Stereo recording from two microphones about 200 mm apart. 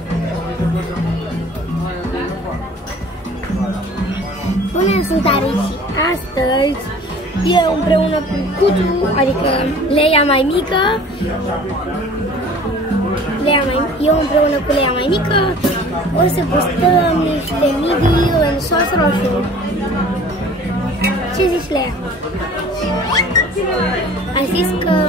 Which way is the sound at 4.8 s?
30° left (ahead or behind).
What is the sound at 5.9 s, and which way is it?
A woman's voice, 20° left (ahead or behind).